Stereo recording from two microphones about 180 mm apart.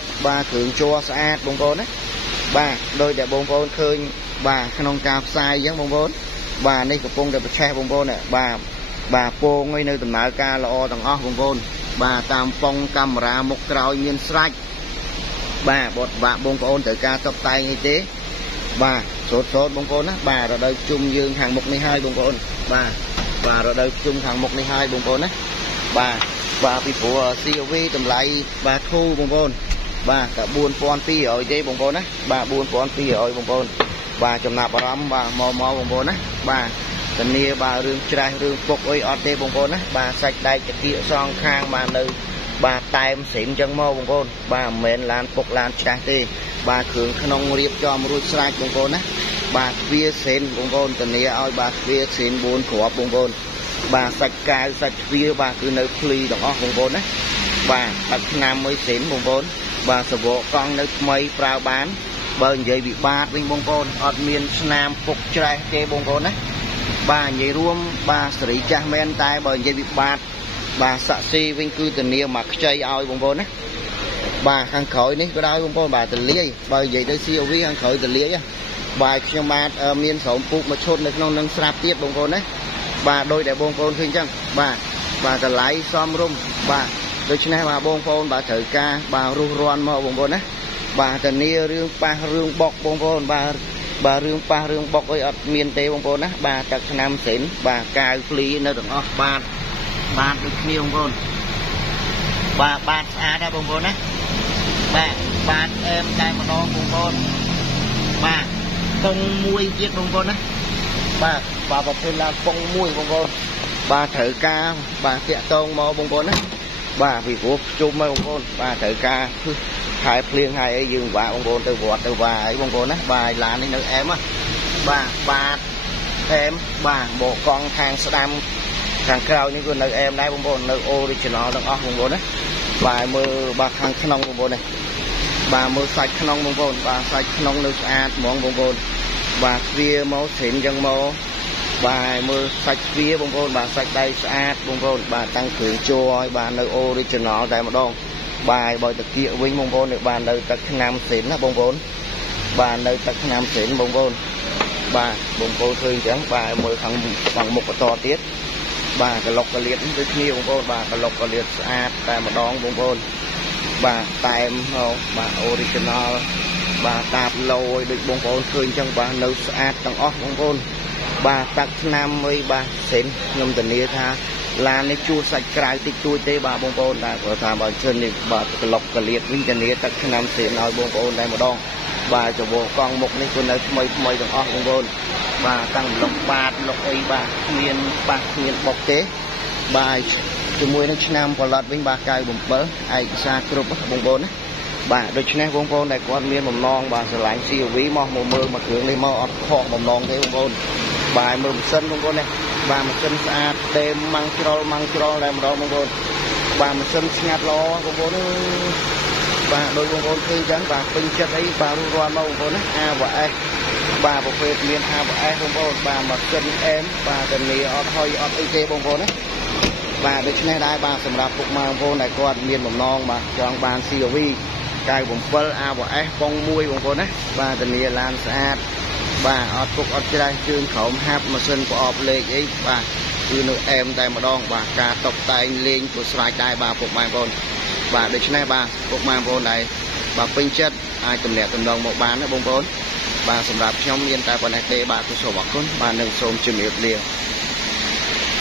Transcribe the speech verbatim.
ba cường chua xa bông bồn á ba đôi để bông bồn khơi bà không cà sai giống bông bồn bà này của bông để che bông bồn này bà bà po ngay nơi tầm nở ca lo tầng o bông bồn bà tam phong camera một trào miên sạch bà bột bạc bông bồn từ ca tập tay như thế bà sốt sốt bông bồn á bà rồi đây chung dương hàng một mươi hai bông bồn bà bà rồi đây chung hàng một mươi hai bông bồn á bà bà bị của xê o vê tầm lại bà thu bông bồn bà cả buôn con pi ở đây bông bồn á bà buôn con pi ở bông bồn bà chồng nạp rắm bà mò mò bông bồn á bà tình nia bà rương trai rương phục ơi ở đây bông bồn á bà sạch đây chặt kia son khang bà nơi bà tay xịn chân mò bông bồn bà mền lan phục lan trai tê bà cường không riệp cho một đôi sạch bông bồn á bà vía xịn bông bồn tình nia ơi bà vía xịn buôn của bông bồn bà sạch cài sạch vía bà cứ nơi pli đồng óc bông bồn á bà đặt nam mới xịn bông bồn bà sờ bộ con nơi mấy prao bán bơn vậy bị ba bên bông bồn ở miền nam phục trai kê bông bồn á bà nhảy ruộng bà xử lý cha men tay bơn vậy bị ba bà xạ xi vinh cư tình yêu mặc chơi ao bông bồn á bà hàng khởi ní có đau bông bồn bà tình lý bơn vậy tới siêu với hàng khởi tình lý á bà trong ba miền sống phục mà chôn được nông nâng sạp tiết bông bồn á bà đôi để bông bồn khinh chăng bà bà ta lái xóm rum bà đôi chân này bà bông bồn bà thử ca bà ru ron màu bông bồn á bà tình yêu rương ba rương bọc bông bồn bà bà rương ba rương bọc ơi ở miền tây bông bồn á bà tật nam xỉn bà cài pli nơi đường óc bà bà được nhiều bông bồn bà bà xa ra bông bồn á bà bà em đây mà non bông bồn bà phong muôi chiếc bông bồn á bà bà bọc thêm là phong muôi bông bồn bà thử ca bà tiện tôn màu bông bồn á bà vì của chung mấy bông bồn bà thử ca hai liền hai ấy dương bà bông bồn từ vọt từ bà ấy bông bồn á bà là nên nữ em á bà bà em bà bộ con thang đam thằng cao như con nữ em đây bông bồn nữ ô đi cho nó đang óc bông bồn á bà mưa bà thằng khăn bông bồn này bà mưa sạch khăn bông bồn bà sạch khăn nước ăn món bông bồn bà kia máu xịn dân máu bà mưa sạch phía bông bồn bà sạch đây sạch bông bồn bà tăng cường chua bà nơi ô đi cho nó tại một đòn bà bồi thực kia với bông bồn được bà nơi tật nam xịn là bông bồn bà nơi tật nam xịn bông bồn bà bông bồn thương chẳng bà mưa thằng bằng một cái to tiết bà cái lọc cái liệt rất nhiều bông bồn bà cái lọc cái liệt sạch tại một đòn bông bồn bà tại không bà original bà tạp lôi được bông bồn thương chẳng bà nơi sạch tầng óc bông bồn bà tắc nam mươi bà xịn ngâm tình yêu tha là nó chua sạch cài tích chui tế bà bông bồn là có thà bà chân thì bà lọc cả liệt với tình yêu tắc nam xịn nói bông bồn đây một đòn bà cho bộ con một này con nơi mấy mấy đồng óc bông bồn bà tăng lọc bạt lọc ấy bà miền bà miền bọc tế bà từ mùi nó nam còn lọt với bà cài bụng bớ ai xa cướp bông bồn bà đôi chân bông bồn này con miền mầm non bà sẽ lại siêu ví mò mùa mưa mà thường đi mò kho mầm non thế bông bồn bà mưa sân bông bồn này bà một sân xa đêm mang trol mang trol này một đó bông bồn bà một sân nhạt lo bông bồn bà đôi bông bồn khơi trắng bà pin chất ấy bà ru ron bông bồn a và e bà một phê miền a và e bông bồn bà một sân em bà tình lý ở hơi ở tây bông bồn bà đôi chân đây bà sầm rạp phục mang bông này con miền mầm non mà cho bàn xê o vê cài bông phơi a và e bông muôi bông bồn bà tình lý lan sạch bà ở phục ở đây chương khổng hạp mà sân của ọp lệ ấy bà cứ nữ em tại một đòn bà cả tộc tay lên của sài tay bà phục mang bồn bà để cho này bà phục mang bồn này bà pin chất ai cầm lẹ cầm đồng một bán ở bông bồn bà sầm rạp trong liên tài bọn này tê bà cứ sổ bọc con bà nâng xôm chìm liệt liền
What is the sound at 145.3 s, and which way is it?
Speech, 25° left (ahead or behind).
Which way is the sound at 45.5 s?
15° left (ahead or behind).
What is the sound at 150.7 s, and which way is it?
Speech, 15° left (ahead or behind).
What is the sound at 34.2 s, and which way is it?
Speech, 15° left (ahead or behind).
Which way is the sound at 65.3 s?
10° left (ahead or behind).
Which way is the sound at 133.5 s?
20° left (ahead or behind).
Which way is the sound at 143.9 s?
10° left (ahead or behind).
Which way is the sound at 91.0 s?
15° left (ahead or behind).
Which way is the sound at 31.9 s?
Centre (ahead or behind).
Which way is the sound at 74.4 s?
20° left (ahead or behind).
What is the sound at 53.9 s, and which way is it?
Speech, 10° left (ahead or behind).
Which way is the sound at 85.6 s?
20° left (ahead or behind).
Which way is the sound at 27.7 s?
20° left (ahead or behind).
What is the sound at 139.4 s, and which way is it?
Speech, 15° left (ahead or behind).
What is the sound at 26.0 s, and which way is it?
Speech, 5° left (ahead or behind).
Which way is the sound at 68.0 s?
15° left (ahead or behind).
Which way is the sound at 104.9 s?
5° right (ahead or behind).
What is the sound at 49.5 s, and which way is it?
Speech, 20° left (ahead or behind).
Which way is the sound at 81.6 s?
25° left (ahead or behind).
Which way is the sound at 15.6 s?
15° left (ahead or behind).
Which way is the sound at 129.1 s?
10° left (ahead or behind).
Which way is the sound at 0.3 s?
20° left (ahead or behind).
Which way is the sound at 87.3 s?
20° left (ahead or behind).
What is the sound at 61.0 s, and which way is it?
Speech, 10° left (ahead or behind).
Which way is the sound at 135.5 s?
20° left (ahead or behind).